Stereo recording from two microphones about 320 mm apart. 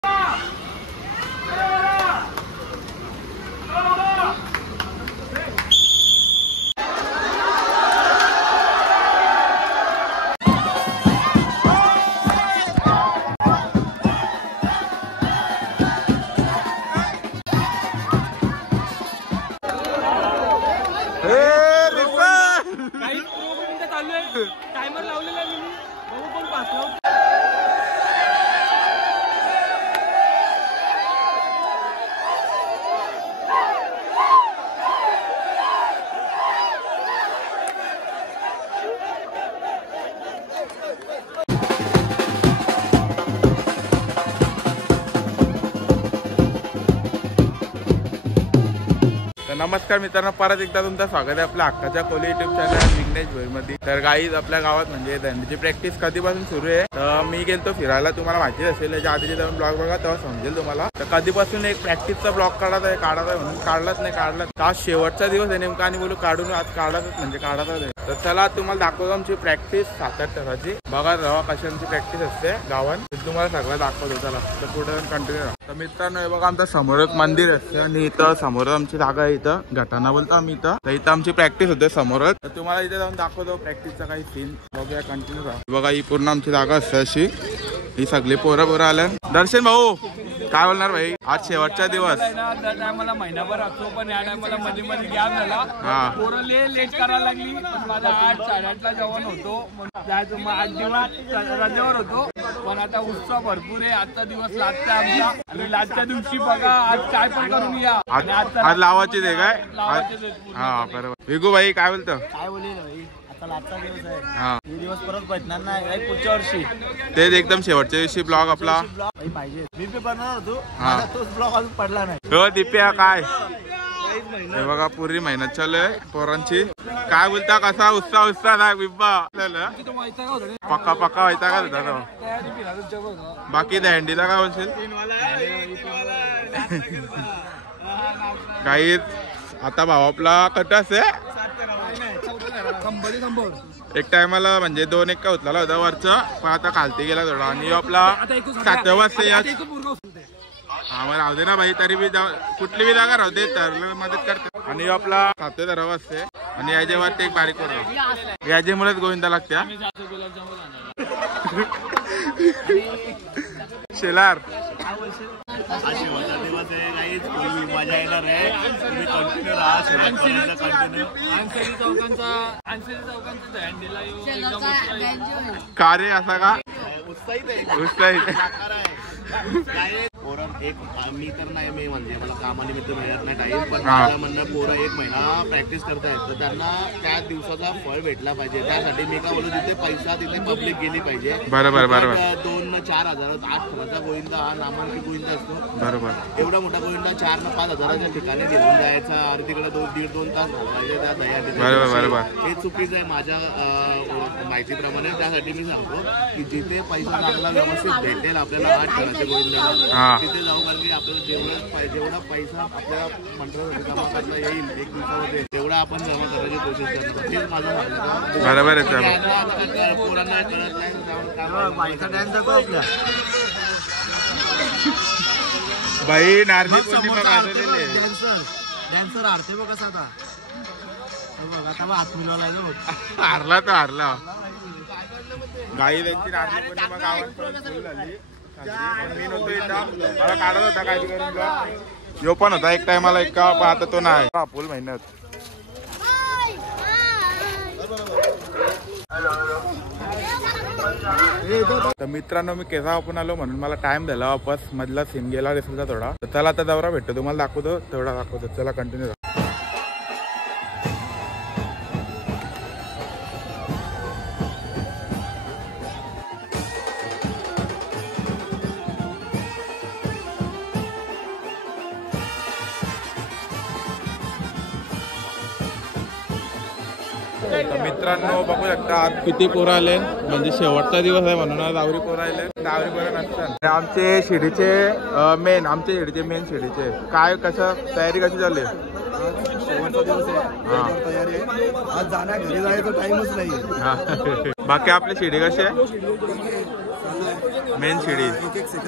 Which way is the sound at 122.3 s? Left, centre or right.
Centre.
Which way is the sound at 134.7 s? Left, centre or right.
Left.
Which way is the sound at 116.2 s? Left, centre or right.
Left.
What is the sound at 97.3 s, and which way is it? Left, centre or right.
A man's voice, left.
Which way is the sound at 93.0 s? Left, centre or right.
Centre.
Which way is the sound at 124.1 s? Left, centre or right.
Left.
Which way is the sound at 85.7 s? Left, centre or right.
Centre.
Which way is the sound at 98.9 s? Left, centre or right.
Left.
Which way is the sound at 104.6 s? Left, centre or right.
Left.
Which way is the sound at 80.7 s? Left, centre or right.
Centre.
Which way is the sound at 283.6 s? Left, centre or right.
Centre.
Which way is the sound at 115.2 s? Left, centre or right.
Centre.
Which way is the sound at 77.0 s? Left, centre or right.
Centre.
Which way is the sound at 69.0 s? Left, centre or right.
Centre.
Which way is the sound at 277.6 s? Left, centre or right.
Centre.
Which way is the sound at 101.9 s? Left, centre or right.
Left.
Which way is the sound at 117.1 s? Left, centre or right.
Centre.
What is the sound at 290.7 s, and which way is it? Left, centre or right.
Speech, centre.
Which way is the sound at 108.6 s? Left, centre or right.
Centre.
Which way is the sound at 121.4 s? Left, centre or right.
Centre.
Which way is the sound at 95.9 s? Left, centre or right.
Centre.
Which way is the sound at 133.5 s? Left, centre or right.
Centre.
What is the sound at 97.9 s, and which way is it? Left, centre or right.
Speech, centre.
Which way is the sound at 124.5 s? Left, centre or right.
Centre.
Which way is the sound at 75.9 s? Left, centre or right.
Centre.